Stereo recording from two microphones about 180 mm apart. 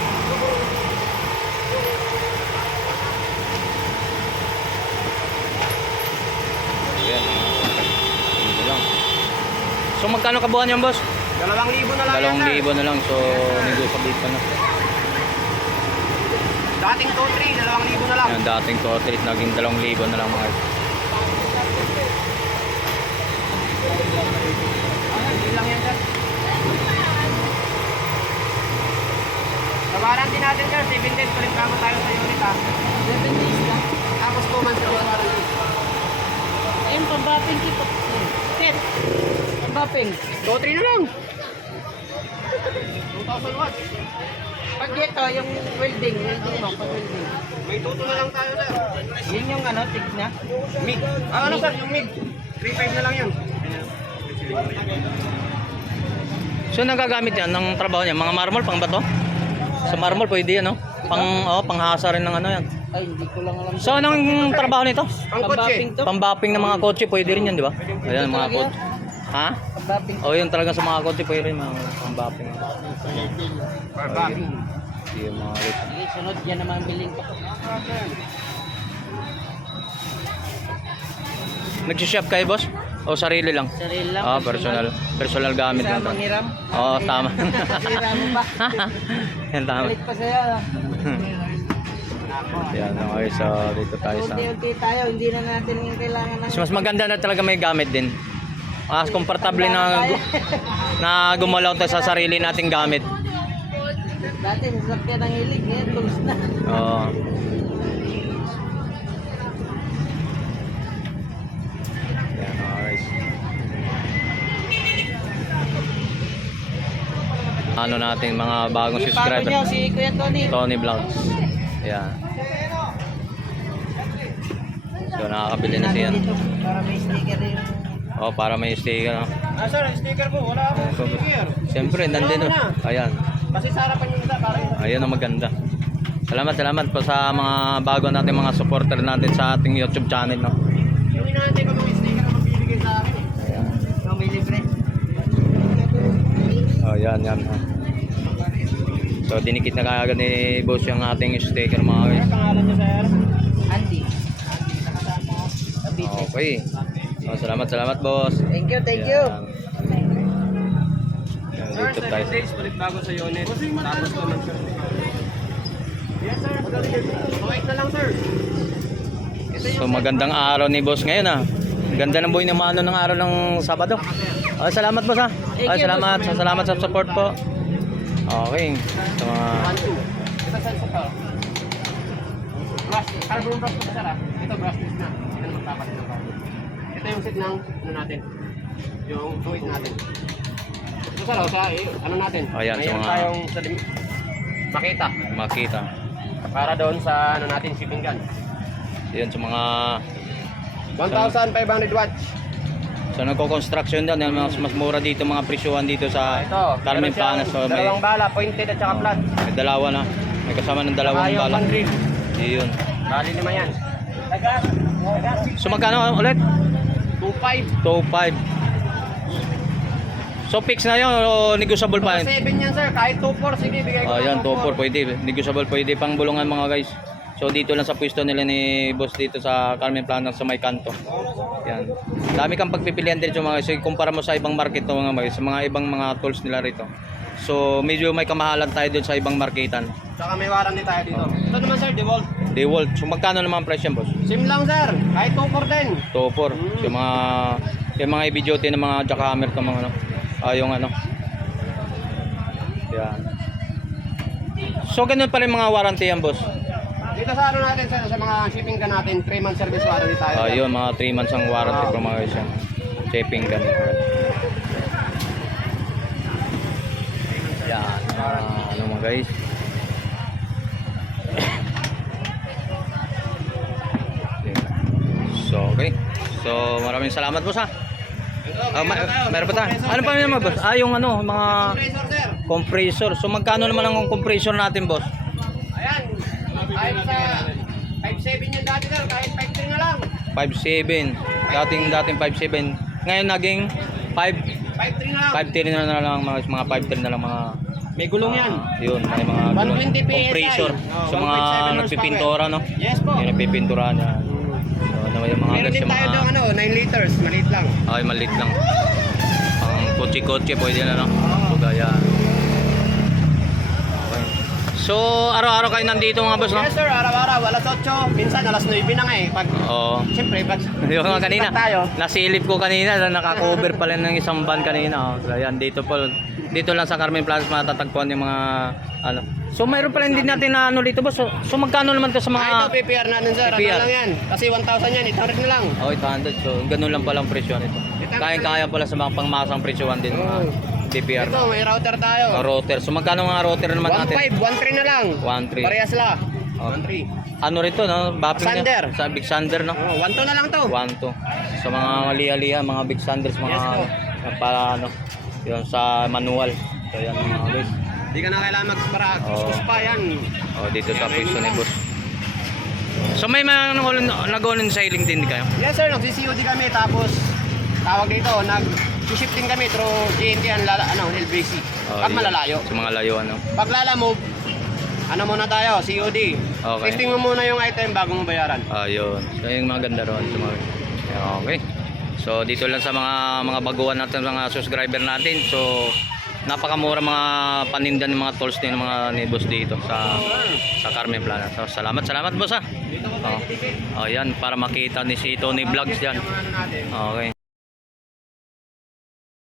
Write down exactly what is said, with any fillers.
So magkano kabuhan yan, boss? Dalawang libo na lang. Dalawang libo na lang. So negotiable pa na. Dating two three, dalawang libo na lang. Yan, dating two three, naging dalawang libo na lang mga. Hindi lang yan, sir. Tawaran din natin, sir. seven days pa rin kamo tayo sa unit, ha? seven days lang. Tapos two months na warranty. Ayun, pambaping kito. Kit. Pambaping. two three na lang. two thousand watts. Pag ito, yung welding, welding mo, pag welding. May tuto na lang tayo, sir. Yun yung ano, tig na? Mig. Ah, ano, sir? Yung mig. three five na lang yun. So, nagagamit yan ng trabaho niya? Mga marmol, pang bato? Sa marmol, pwede yan, no? Pang, oh, panghasa rin ng ano yan. Ay, hindi ko lang alam. So, anong trabaho nito? Pang-bapping to? Pang-bapping ng mga kotse, pwede rin yan, di ba? Ayan, mga kotse. Ha? O, yun talaga sa mga kotse, pwede rin mga pang-bapping. Pang-bapping. Yung mga kotse. Sige, sunod yan naman biling ko. Nag-shop kayo, boss? O sarili lang? Sarili lang. Oh, personal. Personal gamit lang. Isang hiram? Oo, tama. Hiram mo ba? Yan, tama. Balik pa sa'yo. Yan, okay. So, dito tayo sa... Unti-unti tayo, hindi na natin yung kailangan ng... Mas maganda na talaga may gamit din. Mas komportable na, na gumalaw tayo sa sarili nating gamit. Dati, sasakyan ng hilig, eh. Tools na. Oo. Ano natin mga bagong subscriber nyo, si Kuya Tony Tony Vlogs. Ayan. So nakakabili na siya. Para may sticker rin. Oh, para may sticker. Ah sir, sticker po. Wala akong so, sticker. Siyempre, nandito. Ayan. Kasi sa harapan yung isa para yun. Ayan ang maganda. Salamat, salamat po sa mga bago natin mga supporter natin sa ating YouTube channel, no? Yung inaantay ko mga sticker na magbibigay sa akin eh. Ayan. Yung may libre. Oh, yan, yan. So, dinikit na kagad ni boss yung ating sticker mga guys. Ano pangalan niyo, sir? Andy. Andy, nakasama ko. Okay. Oh, salamat, salamat, boss. Thank you, thank you. Yan, dito tayo. Sir, seven days, balik bago sa unit. Tapos ko lang, sir. Yes, sir. Okay na lang, sir. So, magandang araw ni boss ngayon, ha. Ganda ng buhay ng mano ng araw ng Sabado. Okay, salamat boss, ha. Ay, salamat. Salamat sa support po. Okay. So, mga... Ito saan po pa? Carbon brush po sir, ha? Ito brushless na. Ito na magpapalit ng carbon. Ito yung set ng ano natin. Yung fluid natin. Ito sir, sa ano natin. Ayan, so mga... tayong sa makita. Makita. Para doon sa ano natin, shipping gun. Ayan, sa mga... one thousand five hundred watts. So nagko-construction daw, mas mas mura dito mga presyuhan dito sa ito, Carmen Planas. So, may dalawang bala, pointed at saka flat. May dalawa na. May kasama ng dalawang bala. Iyon. Bali lima yan. So magkano ulit? two five. two five. So fix na yun o negotiable pa yun? two seven yan sir, kahit two four sige bigay ko. Ayan, two four pwede, negotiable pwede pang bulungan mga guys. So dito lang sa pwesto nila ni boss dito sa Carmen Planas sa may kanto. Yan. Dami kang pagpipilian dito mga guys. So kumpara mo sa ibang market no, mga guys, sa mga ibang mga tools nila rito. So medyo may kamahalan tayo dun sa ibang marketan. Saka may warranty tayo dito. Oh. Ito naman sir, DeWalt. DeWalt. So magkano naman price yan boss? Same lang sir, kahit two four din. two four. Mm. So mga yung mga i-video tin ng mga jackhammer to mga ano. Ah, yung ano. Yan. So ganun pa rin mga warranty yan boss. Dito sa ano natin sir, sa mga shipping ka natin, three month service warranty tayo. Ah, yun, mga three months ang warranty uh, mga guys. Shipping ka. Yan. Uh, ano mga guys. So, okay. So, maraming salamat boss ha. Uh, ma meron pa tayo. Ano pa naman boss? Ah, yung ano, mga compressor. So, magkano naman ang compressor natin boss? Ayan. Kahit sa five seven yung dati sir, kahit five three na lang. five seven. Dating dating five seven. Ngayon naging five three na lang. five three na lang mga mga five three na lang mga. May gulong yan. Uh, yun, may mga gulong. Compressor. Oh, sa mga nagpipintura no. Yes po. Yung nagpipintura niya. So, ano yung mga meron din tayo mga... ano, nine liters, maliit lang. Okay, maliit lang. Ang kotse-kotse pwede na no. So gaya. So, araw-araw kayo nandito mga boss, no? Yes sir, araw-araw, alas otso, minsan alas nueve na nga eh. Pag, oo. Siyempre, pag yung mga kanina, tayo, nasilip ko kanina, naka-cover pala ng isang van kanina. Oh. So, ayan, dito po, dito lang sa Carmen Planas matatagpuan yung mga, ano. So, mayroon pala din natin na ano dito boss. So, so magkano naman to sa mga... Ah, ito, P P R natin sir, ano lang yan. Kasi one thousand yan, eight hundred na lang. Oh, eight hundred, so ganun lang palang presyo nito. Kaya-kaya pala sa mga pangmasang presyoan din. Oh. P P R. Ito, may router tayo. Oh, router. So magkano mga router naman natin? one five, one three na lang. one three. Parehas la. Oh. one three. Ano rito, no? Bapping Sander. Sa Big Sander, no? Oh, one two na lang to. one two. Sa mga mali-alihan, mga Big Sanders, mga yes, ano, para ano, yun sa manual. So yan mga guys. Hindi ka na kailangan magpara. Kuskus pa yan. Oh, dito sa pwesto ni boss. So may mga nag-on sailing din kayo? Yes sir, nag-C O D kami. Tapos tawag dito, nag ship din kami through J N T and ano, L B C. Oh, pag malalayo. Sa mga layo ano. Pag lalamove, ano muna tayo, C O D. Okay. Testing mo muna yung item bago mo bayaran. Ayun. So yung mga ganda ron. Okay. So dito lang sa mga mga baguhan natin, mga subscriber natin. So napakamura mga paninda ng mga tools din ng mga ni boss dito sa sa Carmen Planas. So salamat, salamat boss ha. Oh. Oh, yan para makita ni si Tony Vlogs diyan. Okay.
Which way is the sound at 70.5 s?
5° left (ahead or behind).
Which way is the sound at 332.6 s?
55° right (ahead or behind).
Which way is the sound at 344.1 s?
55° right (ahead or behind).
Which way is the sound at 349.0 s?
Centre (ahead or behind).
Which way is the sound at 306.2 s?
55° right (ahead or behind).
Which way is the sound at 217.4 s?
5° left (ahead or behind).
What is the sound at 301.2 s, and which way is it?
Speech, centre (ahead or behind).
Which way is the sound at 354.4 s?
10° left (ahead or behind).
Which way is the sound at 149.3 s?
5° left (ahead or behind).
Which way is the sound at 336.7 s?
Centre (ahead or behind).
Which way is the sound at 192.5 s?
Centre (ahead or behind).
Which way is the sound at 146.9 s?
Centre (ahead or behind).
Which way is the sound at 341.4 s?
50° right (ahead or behind).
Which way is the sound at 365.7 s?
15° right (ahead or behind).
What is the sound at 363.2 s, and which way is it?
A man's voice, centre (ahead or behind).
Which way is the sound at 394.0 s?
5° left (ahead or behind).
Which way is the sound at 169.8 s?
Centre (ahead or behind).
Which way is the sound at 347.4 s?
5° right (ahead or behind).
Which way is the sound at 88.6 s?
5° right (ahead or behind).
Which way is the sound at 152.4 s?
30° right (ahead or behind).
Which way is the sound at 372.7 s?
5° left (ahead or behind).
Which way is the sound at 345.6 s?
50° right (ahead or behind).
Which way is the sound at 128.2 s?
Centre (ahead or behind).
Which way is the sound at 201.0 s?
25° left (ahead or behind).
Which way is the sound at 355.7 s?
5° left (ahead or behind).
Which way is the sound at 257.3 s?
20° left (ahead or behind).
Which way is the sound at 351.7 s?
5° left (ahead or behind).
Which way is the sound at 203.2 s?
Centre (ahead or behind).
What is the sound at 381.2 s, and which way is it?
Speech, 5° left (ahead or behind).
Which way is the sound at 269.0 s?
10° left (ahead or behind).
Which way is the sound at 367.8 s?
10° right (ahead or behind).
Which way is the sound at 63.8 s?
Centre (ahead or behind).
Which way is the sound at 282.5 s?
10° left (ahead or behind).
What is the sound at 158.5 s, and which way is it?
Speech, 15° left (ahead or behind).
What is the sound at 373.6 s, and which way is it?
Speech, 25° right (ahead or behind).